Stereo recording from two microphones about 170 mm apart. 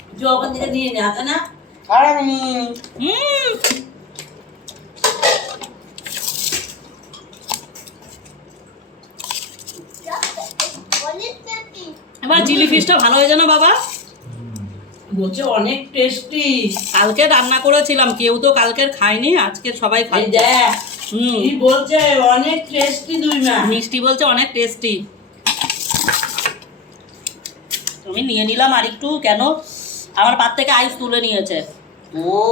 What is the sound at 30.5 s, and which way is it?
A woman's voice, 20° right (ahead or behind).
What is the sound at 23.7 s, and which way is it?
A woman's voice, 40° right (ahead or behind).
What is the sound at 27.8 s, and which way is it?
Scissors, 20° right (ahead or behind).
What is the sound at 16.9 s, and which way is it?
A woman's voice, 40° right (ahead or behind).